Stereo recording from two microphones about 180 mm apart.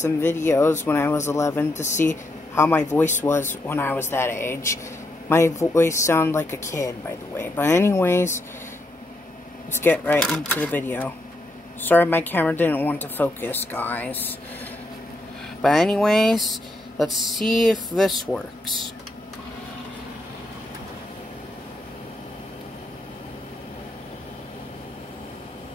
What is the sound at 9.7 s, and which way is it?
Speech, 10° left (ahead or behind).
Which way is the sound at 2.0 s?
15° left (ahead or behind).